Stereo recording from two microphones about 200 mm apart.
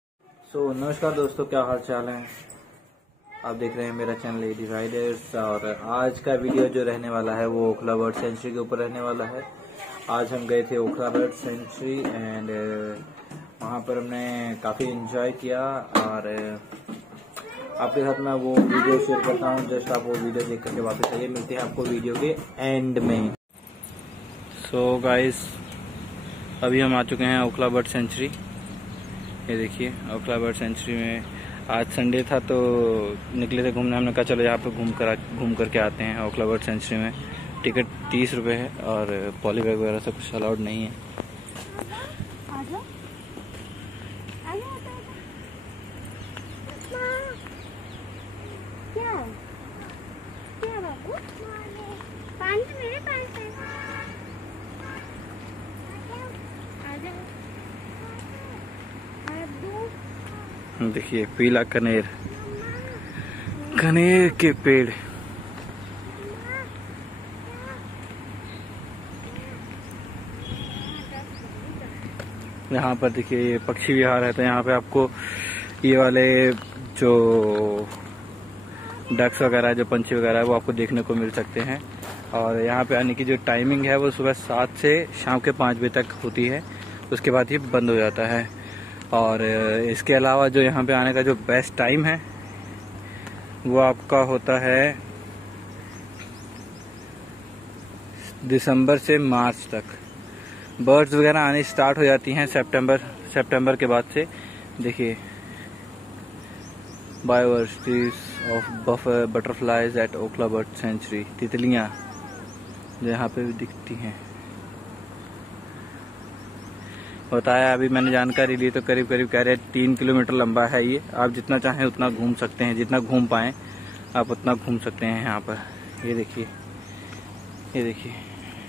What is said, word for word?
सो so, नमस्कार दोस्तों, क्या हाल चाल है। आप देख रहे हैं मेरा चैनल एडी राइडर्स और आज का वीडियो जो रहने वाला है वो ओखला बर्ड सेंचुरी के ऊपर रहने वाला है। आज हम गए थे ओखला बर्ड सेंचुरी एंड वहाँ पर हमने काफ़ी एंजॉय किया और आपके साथ मैं वो वीडियो शेयर करता हूँ। जस्ट आप वो वीडियो देख करके वापस आइए, मिलते हैं आपको वीडियो के एंड में। सो so, गाइस अभी हम आ चुके हैं ओखला बर्ड सेंचुरी। ये देखिए ओखला बर्ड सेंचुरी में आज संडे था तो निकले थे घूमने। हमने कहा चलो यहाँ पे घूम कर घूम करके आते हैं। ओखला बर्ड सेंचुरी में टिकट तीस रुपये है और पॉली बैग वगैरह सब कुछ अलाउड नहीं है। क्या क्या बाबू पानी मेरे पास है। देखिए पीला कनेर कनेर के पेड़। यहाँ पर देखिए ये पक्षी विहार है, तो यहाँ पे आपको ये वाले जो डक्स वगैरह जो पंछी वगैरह है वो आपको देखने को मिल सकते हैं। और यहाँ पे आने की जो टाइमिंग है वो सुबह सात से शाम के पाँच बजे तक होती है, उसके बाद ये बंद हो जाता है। और इसके अलावा जो यहाँ पे आने का जो बेस्ट टाइम है वो आपका होता है दिसंबर से मार्च तक। बर्ड्स वगैरह आनी स्टार्ट हो जाती हैं सितंबर सितंबर के बाद से। देखिए बायोवर्सिटीज of butterflies eight Okhla bird sanctuary, तितलियाँ जो यहाँ पे भी दिखती हैं। बताया अभी मैंने जानकारी ली तो करीब करीब कह रहे हैं तीन किलोमीटर लंबा है ये। आप जितना चाहें उतना घूम सकते हैं, जितना घूम पाएं आप उतना घूम सकते हैं यहाँ पर। ये देखिए ये देखिए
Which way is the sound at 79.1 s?
10° right (ahead or behind).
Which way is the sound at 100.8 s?
10° right (ahead or behind).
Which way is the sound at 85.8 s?
15° right (ahead or behind).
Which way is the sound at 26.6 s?
5° right (ahead or behind).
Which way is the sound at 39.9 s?
25° right (ahead or behind).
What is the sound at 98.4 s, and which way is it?
Speech, 15° right (ahead or behind).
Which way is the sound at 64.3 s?
10° right (ahead or behind).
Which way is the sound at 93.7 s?
15° right (ahead or behind).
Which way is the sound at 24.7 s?
5° right (ahead or behind).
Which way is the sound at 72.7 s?
10° right (ahead or behind).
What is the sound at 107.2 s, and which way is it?
Speech, 10° right (ahead or behind).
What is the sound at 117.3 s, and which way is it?
Speech, 5° right (ahead or behind).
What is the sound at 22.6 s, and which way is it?
Speech, centre (ahead or behind).